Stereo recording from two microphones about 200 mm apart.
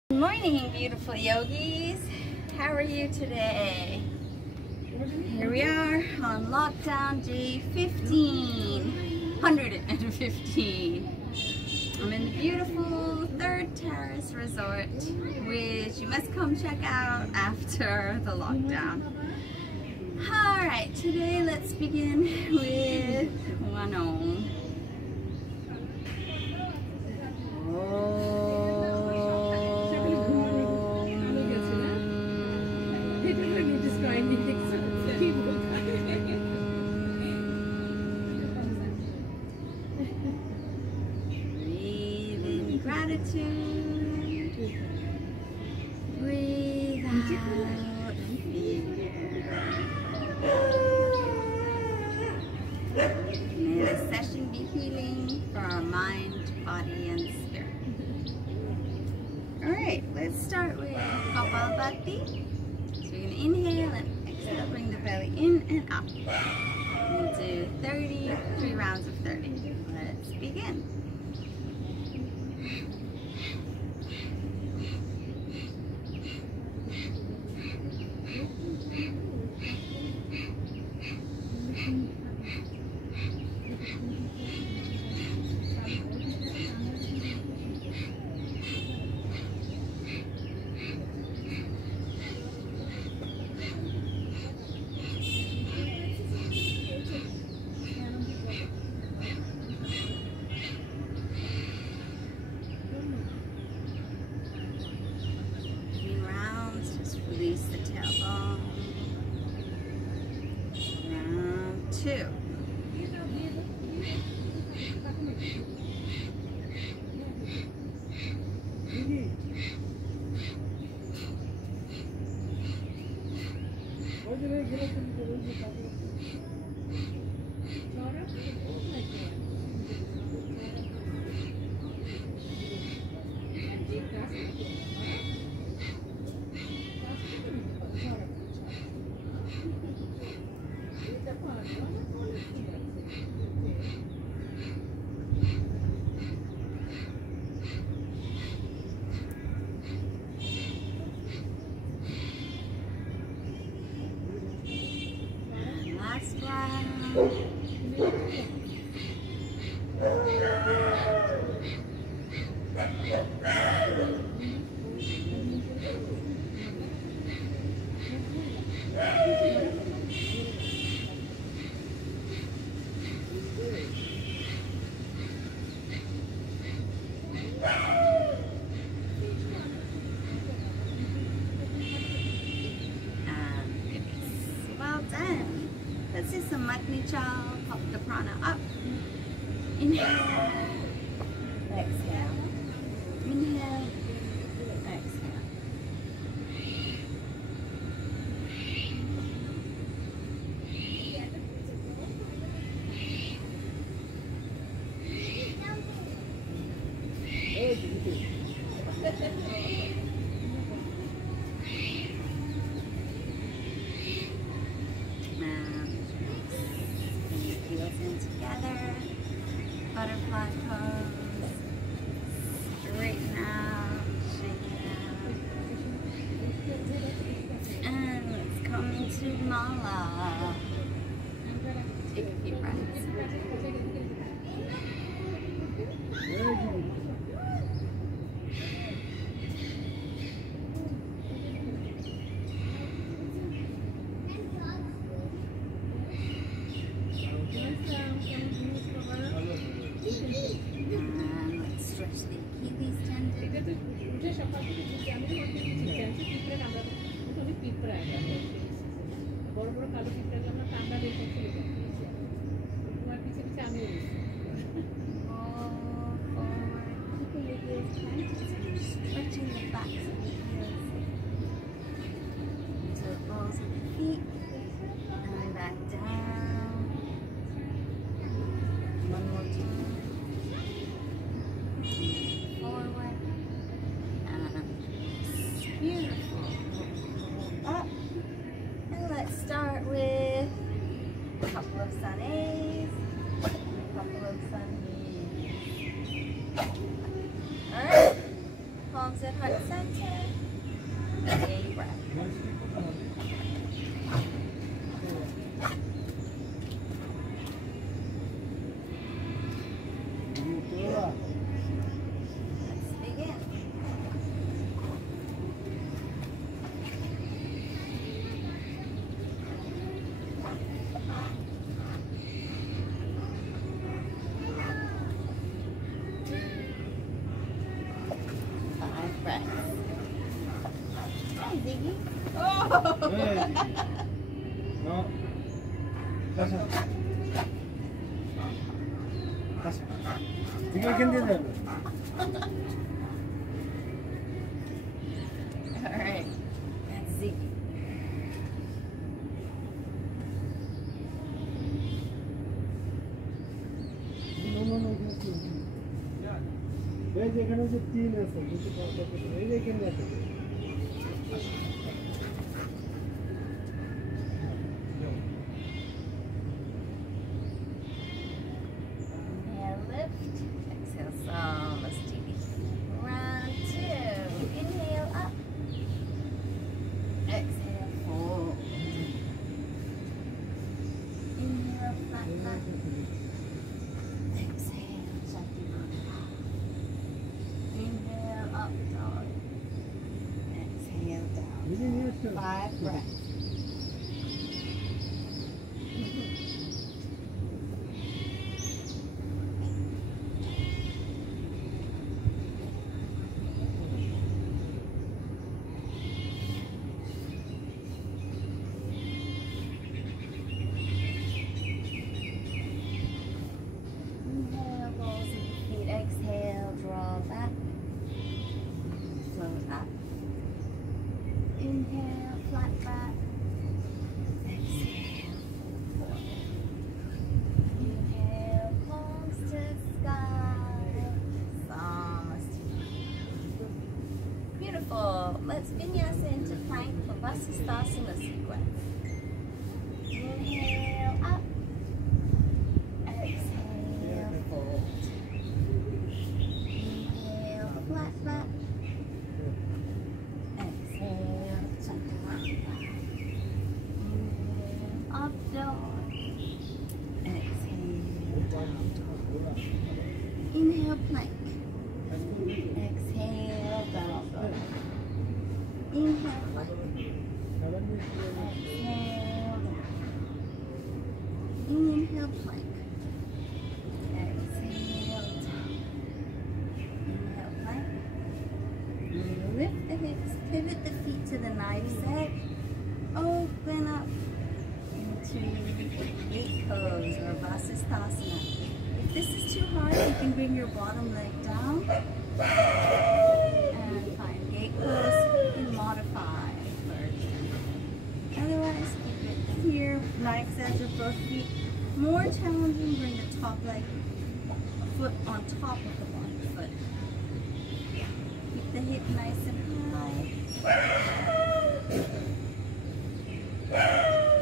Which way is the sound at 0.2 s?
Centre (ahead or behind).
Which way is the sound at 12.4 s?
Centre (ahead or behind).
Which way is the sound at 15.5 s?
5° right (ahead or behind).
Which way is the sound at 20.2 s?
5° right (ahead or behind).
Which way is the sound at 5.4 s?
Centre (ahead or behind).